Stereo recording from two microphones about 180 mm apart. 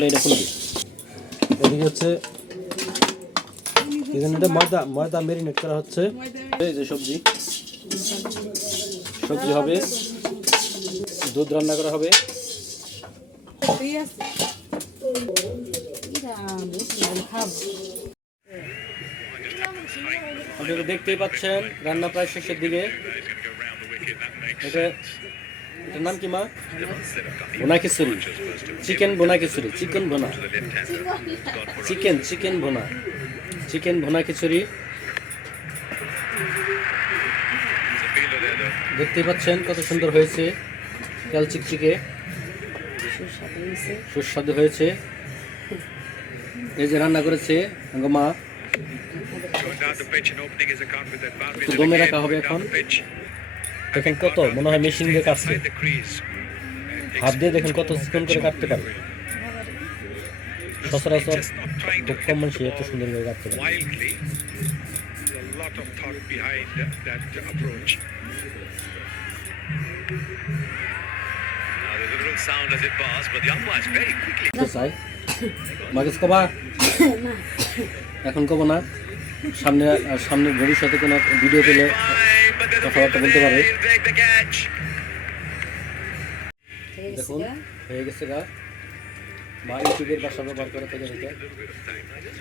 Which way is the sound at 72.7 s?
50° left (ahead or behind).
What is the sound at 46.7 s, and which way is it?
Speech, 5° left (ahead or behind).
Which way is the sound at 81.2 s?
50° left (ahead or behind).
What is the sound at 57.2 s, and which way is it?
Speech, centre (ahead or behind).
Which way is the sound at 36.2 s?
50° left (ahead or behind).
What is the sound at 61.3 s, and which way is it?
Speech, 50° left (ahead or behind).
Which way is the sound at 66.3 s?
55° left (ahead or behind).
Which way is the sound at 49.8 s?
55° left (ahead or behind).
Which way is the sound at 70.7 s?
55° left (ahead or behind).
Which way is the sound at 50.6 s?
50° left (ahead or behind).